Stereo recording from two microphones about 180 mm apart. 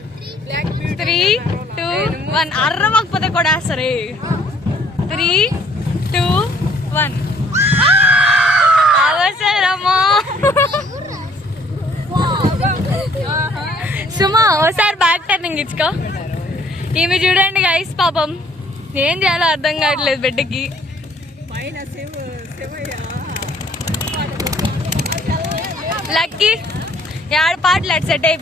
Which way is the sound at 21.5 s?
65° right (ahead or behind).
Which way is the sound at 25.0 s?
65° right (ahead or behind).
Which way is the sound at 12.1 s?
25° right (ahead or behind).